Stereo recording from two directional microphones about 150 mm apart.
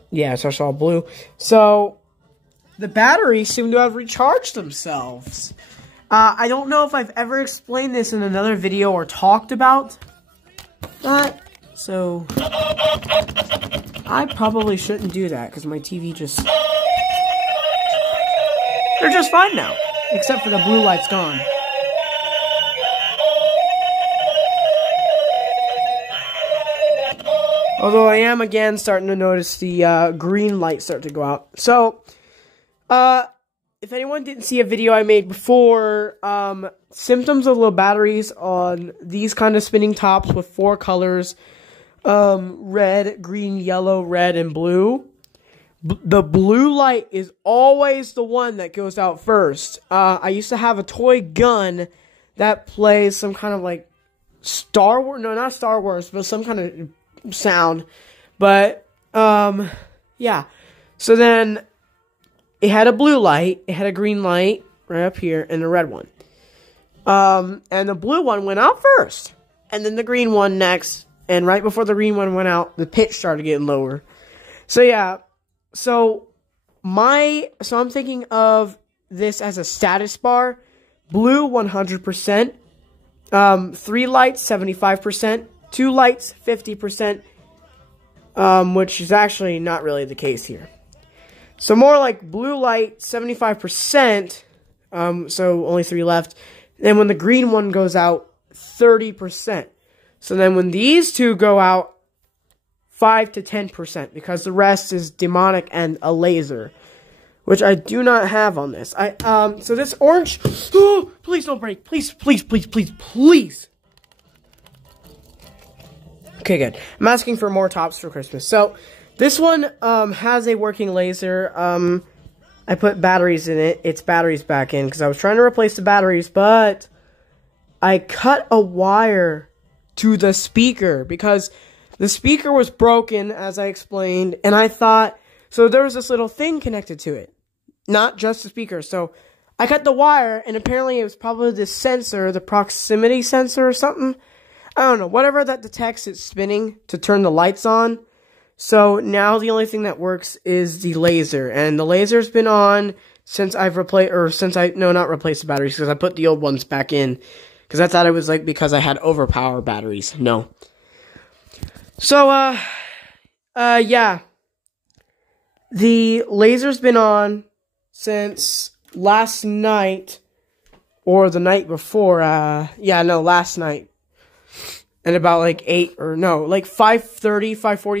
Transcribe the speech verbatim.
Yeah, so I saw blue. So, the batteries seem to have recharged themselves. Uh, I don't know if I've ever explained this in another video or talked about that. So, I probably shouldn't do that because my T V just... They're just fine now. Except for the blue light's gone. Although I am, again, starting to notice the uh, green light start to go out. So, uh, if anyone didn't see a video I made before, um, symptoms of low batteries on these kind of spinning tops with four colors, um, red, green, yellow, red, and blue. B the blue light is always the one that goes out first. Uh, I used to have a toy gun that plays some kind of like Star Wars, no, not Star Wars, but some kind of sound, but um yeah, so then it had a blue light, it had a green light right up here, and a red one, um and the blue one went out first, and then the green one next, and right before the green one went out, the pitch started getting lower. So yeah, so my so I'm thinking of this as a status bar. Blue one hundred percent, um three lights seventy-five percent, two lights, fifty percent, um, which is actually not really the case here. So more like blue light, seventy-five percent, um, so only three left. Then when the green one goes out, thirty percent. So then when these two go out, five to ten percent, because the rest is demonic and a laser, which I do not have on this. I um, so this orange, oh, please don't break, please, please, please, please, please. Okay, good. I'm asking for more tops for Christmas. So, this one um, has a working laser. Um, I put batteries in it. It's batteries back in because I was trying to replace the batteries, but I cut a wire to the speaker because the speaker was broken, as I explained, and I thought, so there was this little thing connected to it, not just the speaker. So, I cut the wire, and apparently it was probably the sensor, the proximity sensor or something. I don't know, whatever that detects it's spinning to turn the lights on. So now the only thing that works is the laser, and the laser's been on since I've replaced, or since I, no, not replaced the batteries, because I put the old ones back in, because I thought it was like because I had overpower batteries. No. So, uh, uh, yeah. The laser's been on since last night, or the night before, uh, yeah, no, last night. And about like eight or no, like five thirty, five forty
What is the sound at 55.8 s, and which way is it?
Speech, 40° left (ahead or behind).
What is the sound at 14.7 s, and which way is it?
Speech, 10° left (ahead or behind).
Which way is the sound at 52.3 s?
25° left (ahead or behind).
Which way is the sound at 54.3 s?
35° left (ahead or behind).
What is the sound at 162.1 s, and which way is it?
Speech, 15° left (ahead or behind).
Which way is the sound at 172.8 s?
10° left (ahead or behind).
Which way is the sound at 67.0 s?
15° left (ahead or behind).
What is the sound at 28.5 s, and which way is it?
Speech, centre (ahead or behind).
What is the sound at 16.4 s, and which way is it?
Music, 20° right (ahead or behind).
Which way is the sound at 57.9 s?
5° left (ahead or behind).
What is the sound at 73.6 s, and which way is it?
A woman's voice, 15° left (ahead or behind).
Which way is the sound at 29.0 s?
20° left (ahead or behind).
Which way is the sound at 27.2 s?
25° right (ahead or behind).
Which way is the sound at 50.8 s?
45° left (ahead or behind).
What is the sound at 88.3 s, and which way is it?
A woman's voice, 10° left (ahead or behind).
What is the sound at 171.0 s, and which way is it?
Speech, 20° left (ahead or behind).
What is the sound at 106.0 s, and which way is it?
A man's voice, 30° left (ahead or behind).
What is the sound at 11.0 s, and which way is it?
A child's voice, 30° left (ahead or behind).